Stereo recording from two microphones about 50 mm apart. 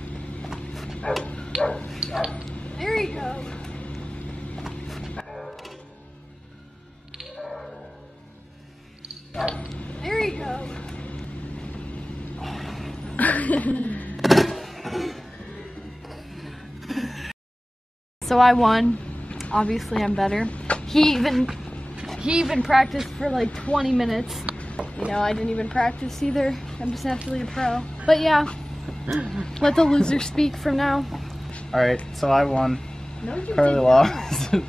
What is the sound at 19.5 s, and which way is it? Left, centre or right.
Speech, left.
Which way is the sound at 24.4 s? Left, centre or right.
Right.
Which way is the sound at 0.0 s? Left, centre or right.
Left.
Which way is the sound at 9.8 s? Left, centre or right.
Left.